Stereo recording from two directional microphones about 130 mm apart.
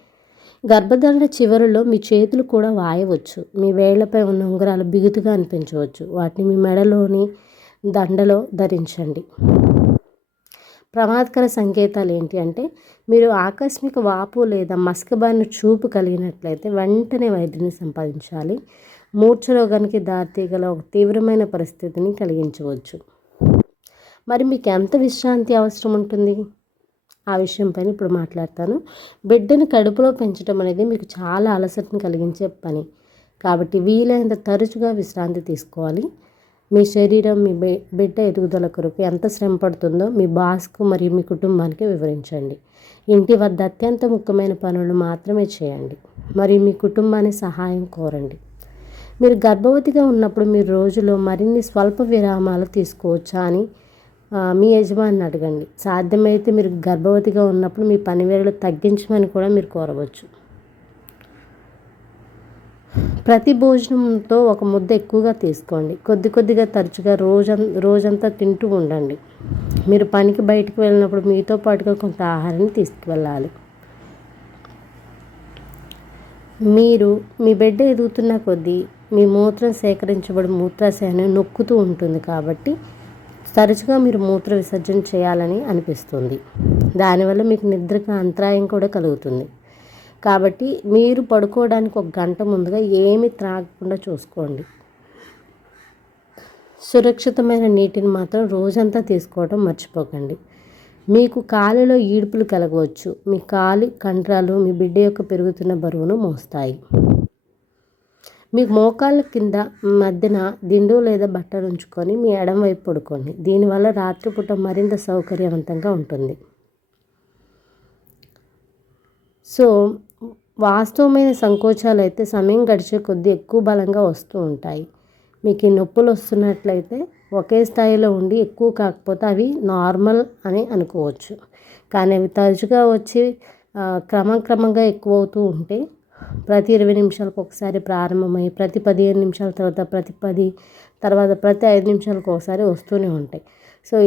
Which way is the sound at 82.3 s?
20° left (ahead or behind).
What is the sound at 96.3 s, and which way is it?
A woman's voice, 30° left (ahead or behind).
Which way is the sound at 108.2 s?
25° left (ahead or behind).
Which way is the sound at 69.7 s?
20° left (ahead or behind).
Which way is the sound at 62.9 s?
25° left (ahead or behind).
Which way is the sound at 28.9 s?
40° left (ahead or behind).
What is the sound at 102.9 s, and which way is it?
A woman's voice, 25° left (ahead or behind).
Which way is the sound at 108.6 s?
10° left (ahead or behind).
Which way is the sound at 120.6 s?
25° left (ahead or behind).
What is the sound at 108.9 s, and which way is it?
A woman's voice, 25° left (ahead or behind).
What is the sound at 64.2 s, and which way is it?
A woman's voice, 20° left (ahead or behind).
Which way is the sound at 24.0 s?
25° left (ahead or behind).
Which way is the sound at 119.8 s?
10° left (ahead or behind).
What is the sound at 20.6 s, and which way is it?
Speech, 15° left (ahead or behind).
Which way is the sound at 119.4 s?
25° left (ahead or behind).